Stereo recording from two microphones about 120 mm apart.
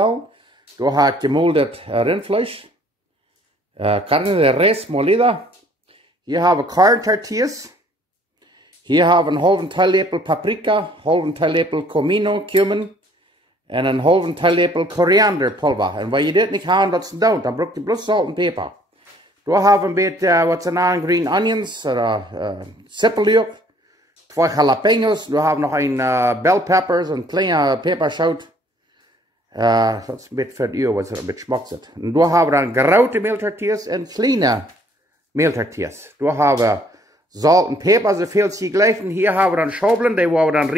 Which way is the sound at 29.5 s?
35° right (ahead or behind).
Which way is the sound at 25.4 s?
25° right (ahead or behind).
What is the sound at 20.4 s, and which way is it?
A man's voice, 30° right (ahead or behind).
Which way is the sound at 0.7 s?
35° right (ahead or behind).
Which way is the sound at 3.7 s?
50° right (ahead or behind).